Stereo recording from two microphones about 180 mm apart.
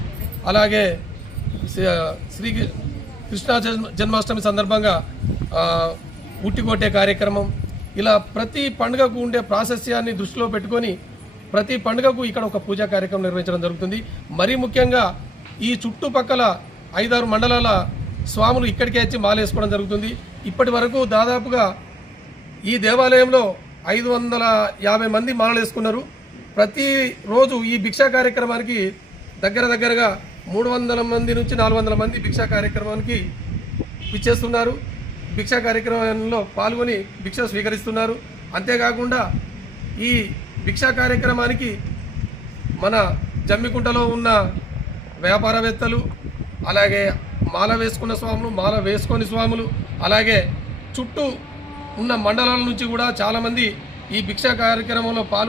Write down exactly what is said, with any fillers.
అలాగే శ్రీ కృష్ణ జన్మాష్టమి సందర్భంగా ఉట్టి కొట్టే కార్యక్రమం, ఇలా ప్రతి పండుగకు ఉండే ప్రాశస్యాన్ని దృష్టిలో పెట్టుకొని ప్రతి పండుగకు ఇక్కడ ఒక పూజా కార్యక్రమం నిర్వహించడం జరుగుతుంది. మరీ ముఖ్యంగా ఈ చుట్టుపక్కల ఐదారు మండలాల స్వాములు ఇక్కడికే వచ్చి మాలేసుకోవడం జరుగుతుంది. ఇప్పటి వరకు దాదాపుగా ఈ దేవాలయంలో ఐదు వందల యాభై మంది మాలలు వేసుకున్నారు. ప్రతిరోజు ఈ భిక్షా కార్యక్రమానికి దగ్గర దగ్గరగా మూడు వందల మంది నుంచి నాలుగు వందల మంది భిక్షా కార్యక్రమానికి ఇచ్చేస్తున్నారు. భిక్షా కార్యక్రమంలో పాల్గొని భిక్ష స్వీకరిస్తున్నారు. అంతేకాకుండా ఈ భిక్షా కార్యక్రమానికి మన జమ్మికుంటలో ఉన్న వ్యాపారవేత్తలు, అలాగే మాల వేసుకున్న స్వాములు, మాల వేసుకొని స్వాములు, అలాగే చుట్టూ ఉన్న మండలాల నుంచి కూడా చాలామంది ఈ భిక్షా కార్యక్రమంలో పాల్గొని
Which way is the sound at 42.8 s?
15° left (ahead or behind).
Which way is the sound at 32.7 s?
20° left (ahead or behind).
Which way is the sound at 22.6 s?
25° left (ahead or behind).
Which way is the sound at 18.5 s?
5° left (ahead or behind).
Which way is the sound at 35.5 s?
15° left (ahead or behind).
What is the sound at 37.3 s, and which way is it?
A man's voice, 10° left (ahead or behind).